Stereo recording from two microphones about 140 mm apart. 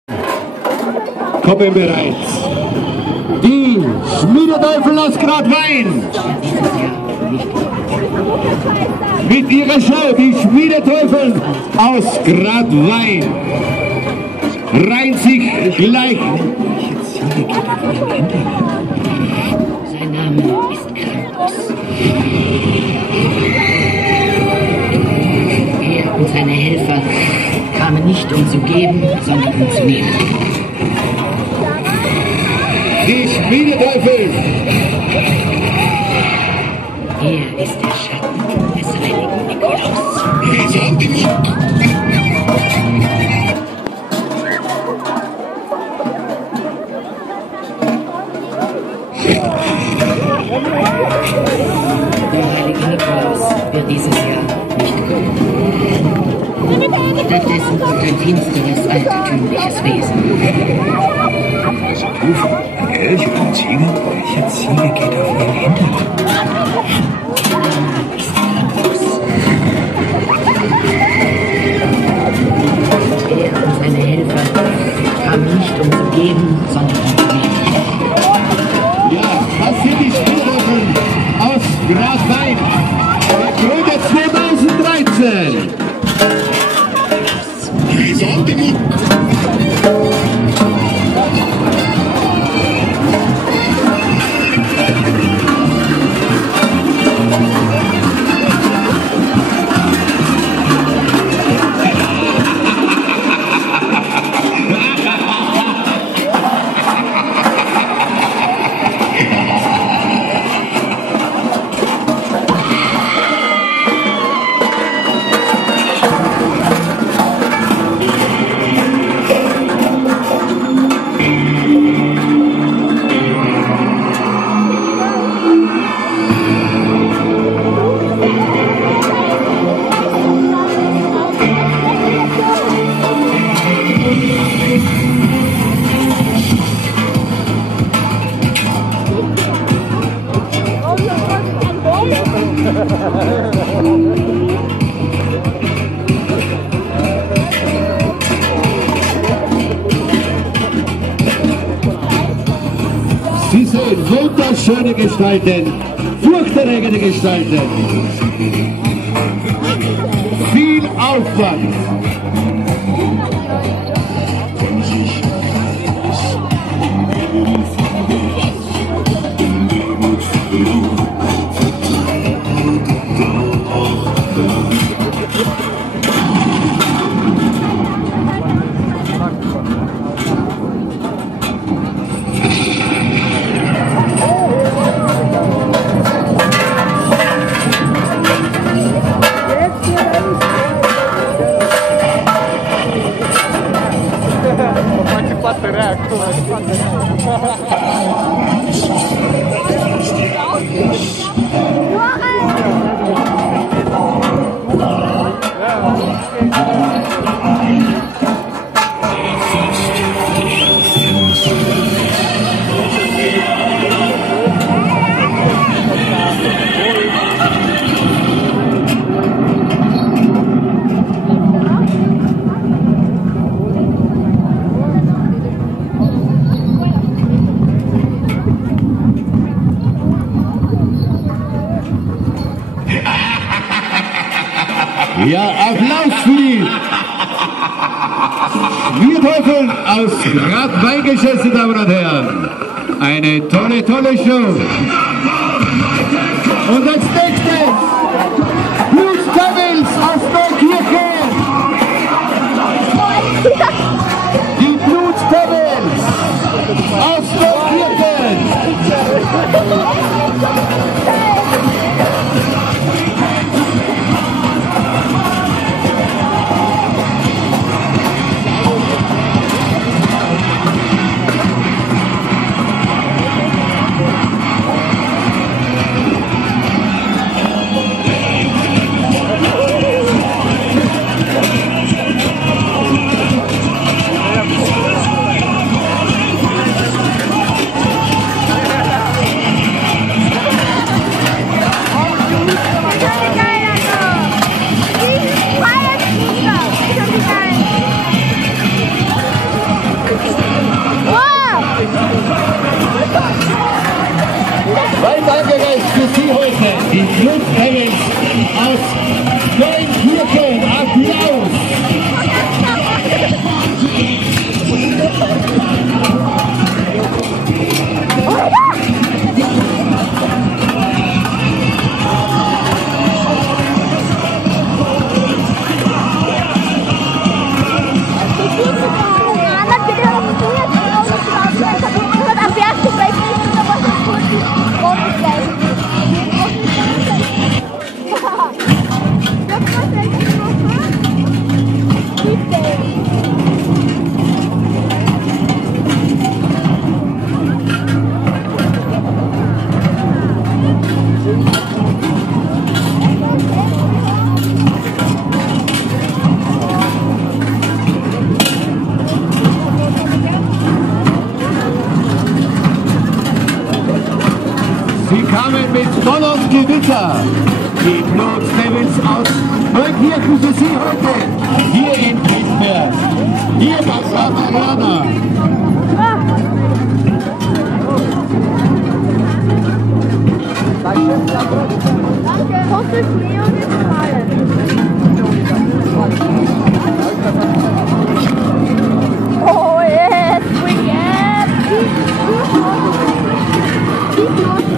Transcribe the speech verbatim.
kommen bereits. Die Schmiedeteufel aus Gradwein mit ihrer Show, die Schmiedeteufel aus Gradwein reihen sich gleich. Sein Name ist Krampus. Er und seine Helfer kamen nicht um zu geben, sondern um zu nehmen. Die Schmiedeteufel! Er ist der Schatten des heiligen Nikolaus. Sie haben den Mund! Der heilige Nikolaus wird dieses Jahr nicht kommen. Stattdessen kommt ein finsteres, altertümliches Wesen. Ein Elch und ein Ziege? Welche Ziege geht auf ihren Hintern? Er und seine Helfer kamen nicht um zu geben, sondern um zu nehmen. Ja, das sind die Spielwochen aus Gradwein. Der Krone zweitausenddreizehn. Sie sehen wunderschöne Gestalten, furchterregende Gestalten. Viel Aufwand. Ja, Applaus für die Schmierteufel aus Grabwein, geschätzte Damen und Herren. Eine tolle, tolle Show. Und als nächstes Blues Devils aus Neukirchen. Die Blues Devils aus Neukirchen. Für Sie heute, die Blues Devils aus Neunkirchen. Applaus! Sie kamen mit Donner und Gewitter. Die Blues Devils aus Neukirchen für Sie heute. Hier in Friedberg. Hier bei Santa Danke. Hoffentlich Leon ist gefallen. Oh yes, we get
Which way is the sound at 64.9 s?
80° right.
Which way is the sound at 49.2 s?
65° right (ahead or behind).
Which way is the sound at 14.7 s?
75° right (ahead or behind).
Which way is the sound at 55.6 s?
65° right (ahead or behind).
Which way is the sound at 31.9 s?
75° right (ahead or behind).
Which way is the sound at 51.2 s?
55° right (ahead or behind).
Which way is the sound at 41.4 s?
80° right.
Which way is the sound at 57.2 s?
70° right (ahead or behind).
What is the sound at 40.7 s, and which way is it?
Speech, 70° right (ahead or behind).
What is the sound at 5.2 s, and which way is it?
A man's voice, 65° right (ahead or behind).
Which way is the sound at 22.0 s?
65° right (ahead or behind).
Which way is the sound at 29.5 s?
70° right (ahead or behind).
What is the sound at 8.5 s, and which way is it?
A man's voice, 60° right (ahead or behind).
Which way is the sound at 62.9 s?
75° right (ahead or behind).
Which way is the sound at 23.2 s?
70° right (ahead or behind).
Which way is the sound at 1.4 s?
70° right (ahead or behind).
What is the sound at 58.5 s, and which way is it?
Speech, 70° right (ahead or behind).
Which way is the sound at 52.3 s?
50° right (ahead or behind).